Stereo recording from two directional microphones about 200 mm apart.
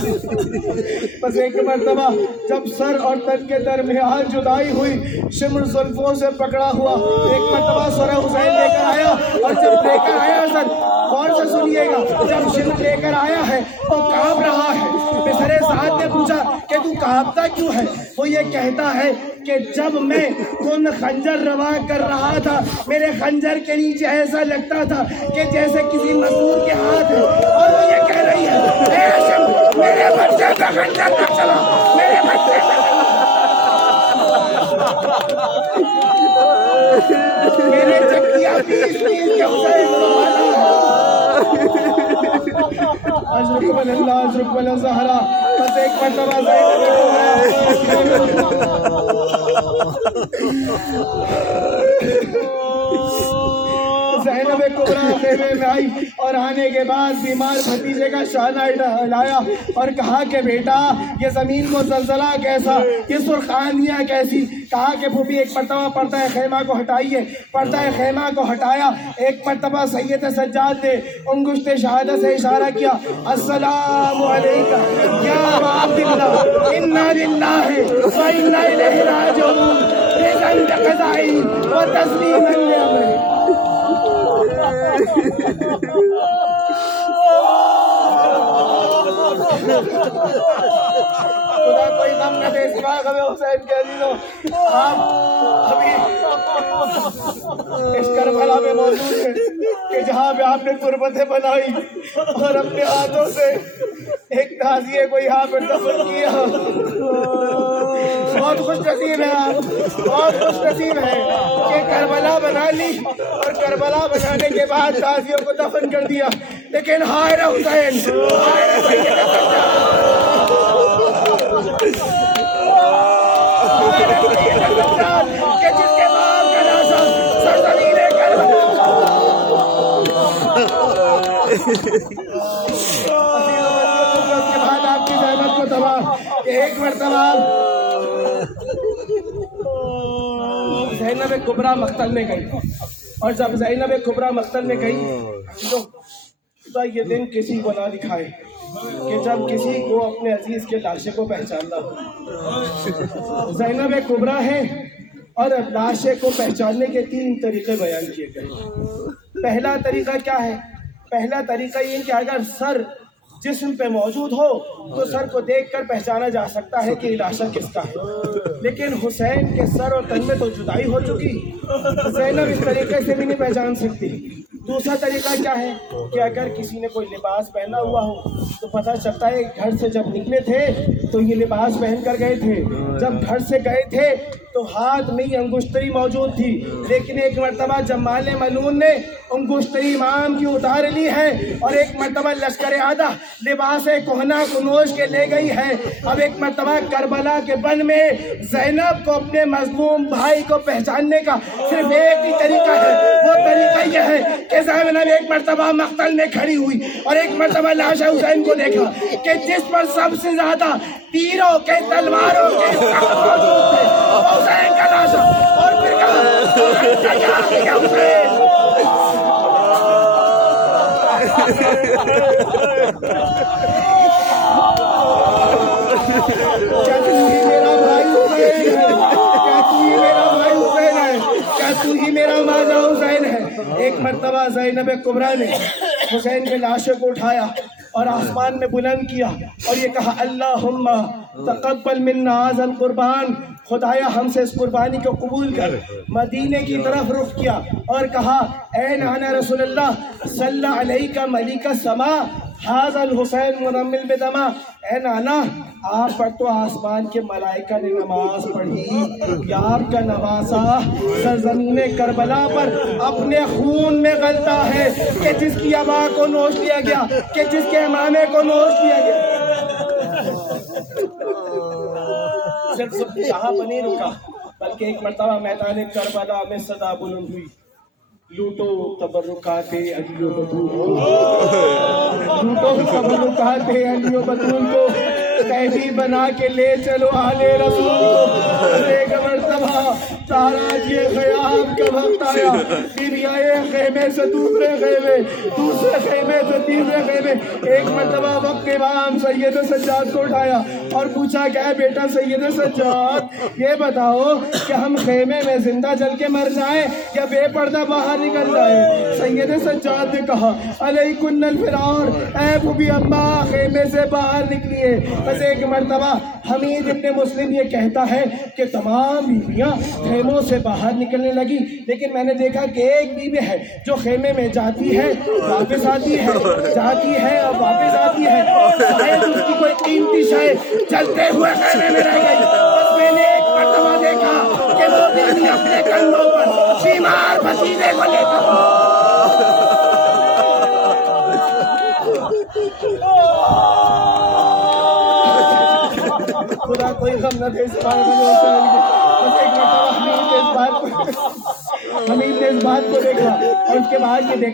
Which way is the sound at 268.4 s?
40° left (ahead or behind).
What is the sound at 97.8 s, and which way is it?
Speech, 45° left (ahead or behind).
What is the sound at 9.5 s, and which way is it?
A man's voice, 5° right (ahead or behind).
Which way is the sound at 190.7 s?
5° right (ahead or behind).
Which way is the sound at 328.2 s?
15° right (ahead or behind).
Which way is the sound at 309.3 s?
5° right (ahead or behind).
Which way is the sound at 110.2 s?
35° right (ahead or behind).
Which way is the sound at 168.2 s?
25° right (ahead or behind).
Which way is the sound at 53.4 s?
35° left (ahead or behind).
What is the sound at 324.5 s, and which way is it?
A man's voice, 5° right (ahead or behind).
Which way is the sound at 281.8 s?
35° left (ahead or behind).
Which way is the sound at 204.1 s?
5° right (ahead or behind).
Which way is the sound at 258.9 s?
35° left (ahead or behind).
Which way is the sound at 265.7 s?
5° right (ahead or behind).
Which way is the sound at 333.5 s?
40° left (ahead or behind).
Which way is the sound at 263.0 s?
5° right (ahead or behind).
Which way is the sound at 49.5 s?
15° right (ahead or behind).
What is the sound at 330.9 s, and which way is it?
Speech, 5° right (ahead or behind).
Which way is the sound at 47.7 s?
15° right (ahead or behind).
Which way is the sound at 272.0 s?
45° left (ahead or behind).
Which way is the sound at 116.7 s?
5° right (ahead or behind).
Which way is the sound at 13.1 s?
5° right (ahead or behind).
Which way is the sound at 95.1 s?
45° left (ahead or behind).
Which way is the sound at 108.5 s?
5° right (ahead or behind).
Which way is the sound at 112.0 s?
5° right (ahead or behind).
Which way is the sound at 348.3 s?
40° left (ahead or behind).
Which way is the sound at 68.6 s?
5° right (ahead or behind).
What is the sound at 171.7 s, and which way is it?
A man's voice, 35° left (ahead or behind).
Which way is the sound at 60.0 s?
5° right (ahead or behind).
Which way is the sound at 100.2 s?
5° right (ahead or behind).